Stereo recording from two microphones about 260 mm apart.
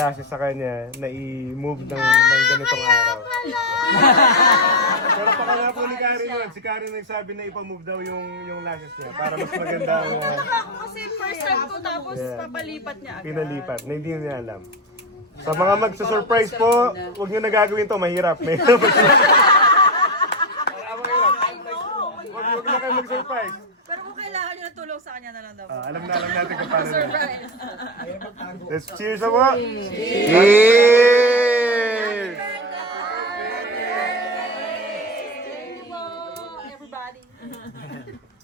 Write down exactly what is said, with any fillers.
Kasi sa kanya na i-move ng, ng ganitong araw. Pero pa kaya po ni Karen yun. Si Karen nagsabi na ipamove daw yung, yung lashes niya para mas maganda. Uh, kasi first time ko tapos yeah. papalipat niya agad. Pinalipat na hindi niya alam. Sa mga magsusurprise po, huwag niyo na gagawin to, mahirap. Mahirap. Huwag na kayo mag-surprise. Pero kung kailangan nyo na tulong sa kanya na lang daw. Uh, alam na alam natin kung paano na. Let's cheers na po. Cheers! Everybody.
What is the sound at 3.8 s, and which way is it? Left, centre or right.
Speech, left.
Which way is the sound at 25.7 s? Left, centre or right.
Right.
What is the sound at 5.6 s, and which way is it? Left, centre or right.
Speech, right.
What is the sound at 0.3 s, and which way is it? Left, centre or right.
A man's voice, centre.